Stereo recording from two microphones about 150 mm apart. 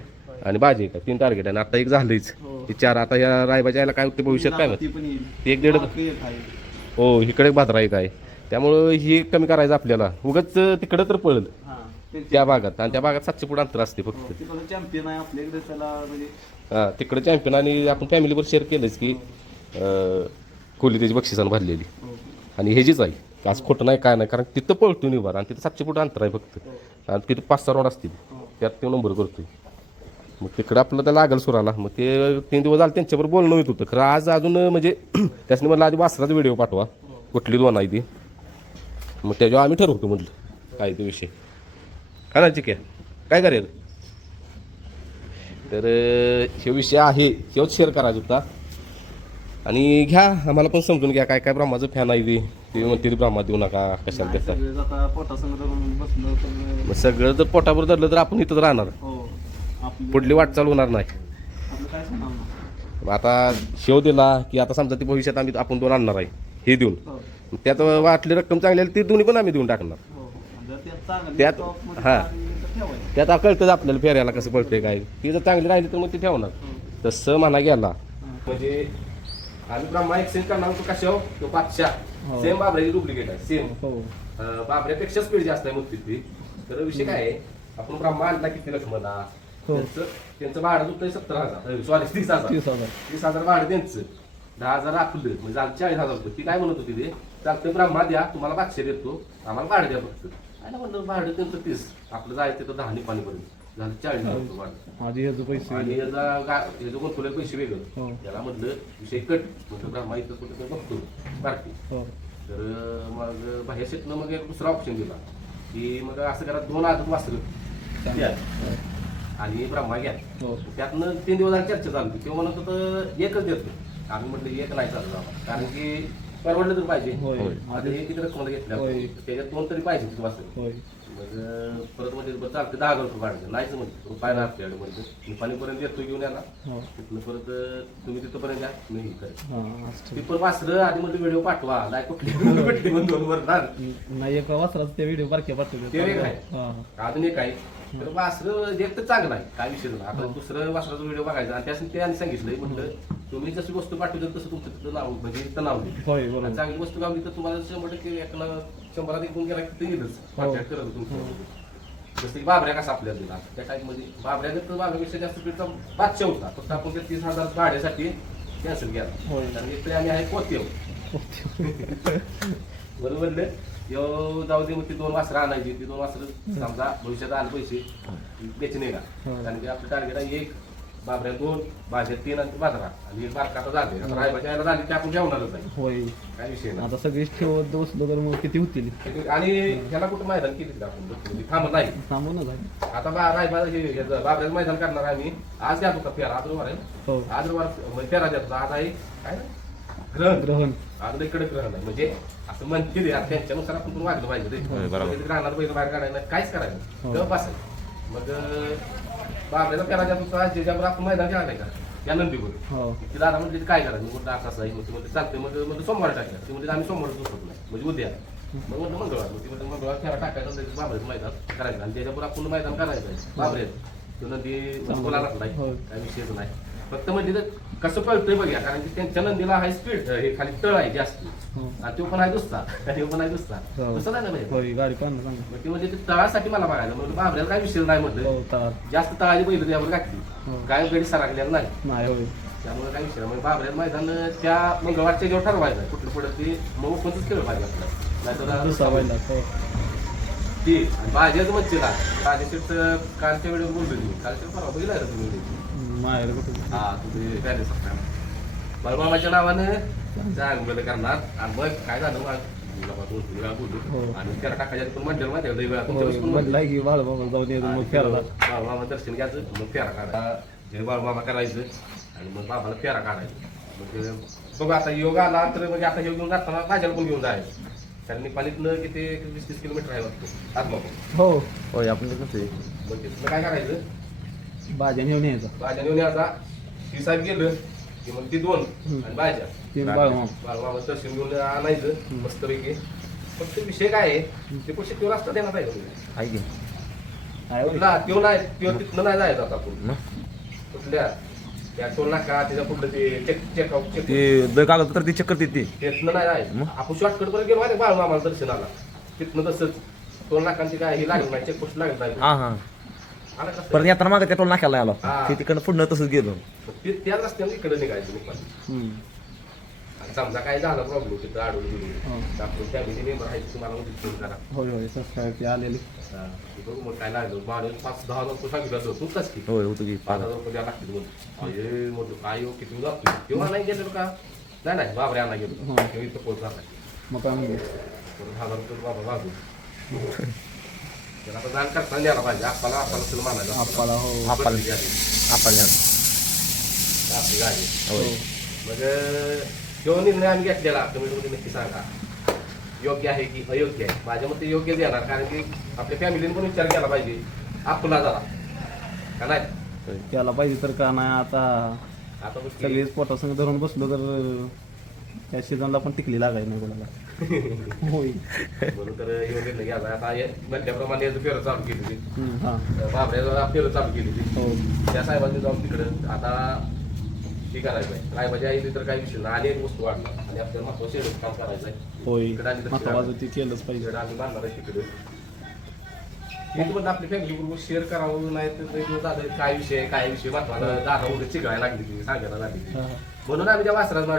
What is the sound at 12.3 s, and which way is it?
A man's voice, 25° left (ahead or behind).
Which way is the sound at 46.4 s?
20° left (ahead or behind).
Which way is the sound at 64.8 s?
25° left (ahead or behind).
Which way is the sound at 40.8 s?
55° left (ahead or behind).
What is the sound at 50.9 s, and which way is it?
A man's voice, 30° left (ahead or behind).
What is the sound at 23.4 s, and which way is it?
Speech, 50° left (ahead or behind).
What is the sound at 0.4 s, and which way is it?
A man's voice, 5° left (ahead or behind).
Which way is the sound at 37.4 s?
10° left (ahead or behind).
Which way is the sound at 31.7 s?
5° left (ahead or behind).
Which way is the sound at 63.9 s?
40° left (ahead or behind).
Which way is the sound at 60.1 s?
5° right (ahead or behind).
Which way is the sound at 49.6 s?
45° left (ahead or behind).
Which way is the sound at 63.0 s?
30° left (ahead or behind).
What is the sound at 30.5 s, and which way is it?
Speech, 35° left (ahead or behind).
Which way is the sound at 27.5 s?
10° right (ahead or behind).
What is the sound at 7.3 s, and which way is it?
A man's voice, 15° left (ahead or behind).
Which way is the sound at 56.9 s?
20° left (ahead or behind).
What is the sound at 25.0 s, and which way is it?
Speech, 5° right (ahead or behind).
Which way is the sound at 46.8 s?
35° left (ahead or behind).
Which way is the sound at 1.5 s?
15° left (ahead or behind).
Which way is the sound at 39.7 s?
45° left (ahead or behind).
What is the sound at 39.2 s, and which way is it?
Speech, 30° left (ahead or behind).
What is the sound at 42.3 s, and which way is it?
A man's voice, 15° left (ahead or behind).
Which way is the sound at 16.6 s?
40° left (ahead or behind).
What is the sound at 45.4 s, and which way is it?
Speech, 15° left (ahead or behind).